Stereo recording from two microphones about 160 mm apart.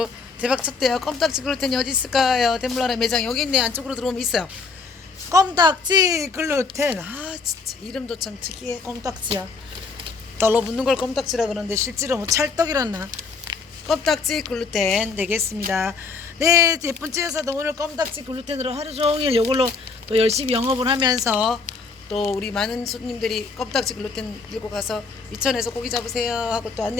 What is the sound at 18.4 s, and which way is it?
Speech, 40° right (ahead or behind).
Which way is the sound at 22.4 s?
5° left (ahead or behind).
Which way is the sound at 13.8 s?
Centre (ahead or behind).